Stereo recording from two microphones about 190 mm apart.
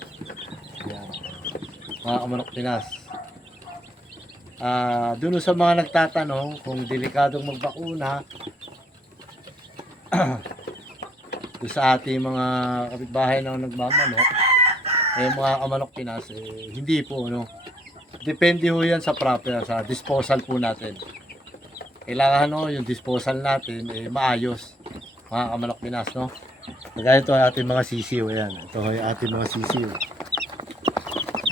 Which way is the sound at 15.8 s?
5° left (ahead or behind).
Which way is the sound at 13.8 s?
30° right (ahead or behind).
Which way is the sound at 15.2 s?
5° left (ahead or behind).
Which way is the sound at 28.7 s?
35° right (ahead or behind).